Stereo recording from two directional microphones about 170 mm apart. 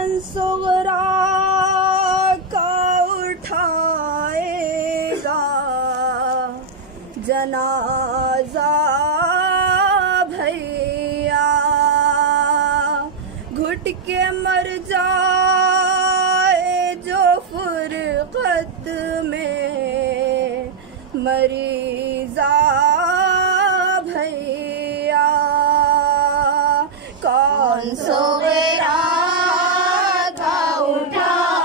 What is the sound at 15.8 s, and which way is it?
Music, 90° right.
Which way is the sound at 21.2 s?
85° right.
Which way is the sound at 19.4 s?
90° right.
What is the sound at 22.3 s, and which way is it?
Singing, 90° right.